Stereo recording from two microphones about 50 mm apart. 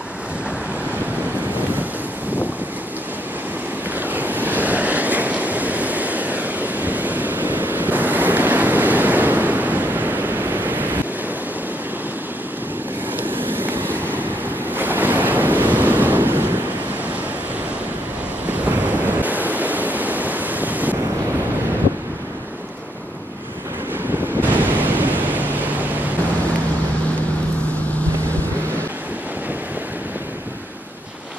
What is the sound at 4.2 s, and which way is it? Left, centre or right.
Waves, right.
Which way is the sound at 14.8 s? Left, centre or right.
Right.